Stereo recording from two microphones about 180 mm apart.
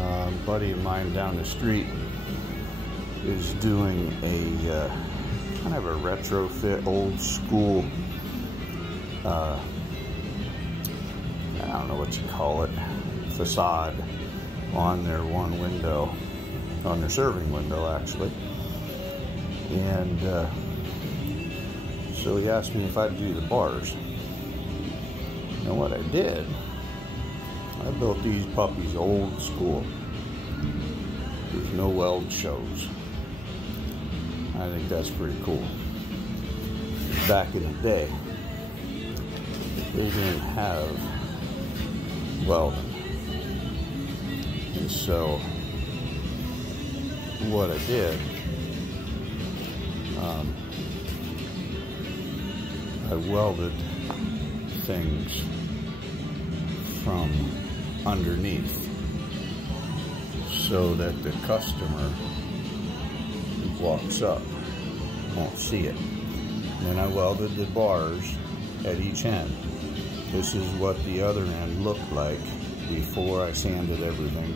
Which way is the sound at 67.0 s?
15° right (ahead or behind).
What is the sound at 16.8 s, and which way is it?
Speech, 15° right (ahead or behind).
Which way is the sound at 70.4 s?
15° right (ahead or behind).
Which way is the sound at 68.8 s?
15° right (ahead or behind).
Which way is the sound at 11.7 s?
10° right (ahead or behind).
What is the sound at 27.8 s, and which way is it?
Speech, 10° right (ahead or behind).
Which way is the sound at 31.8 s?
10° right (ahead or behind).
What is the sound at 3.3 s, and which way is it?
Speech, 15° right (ahead or behind).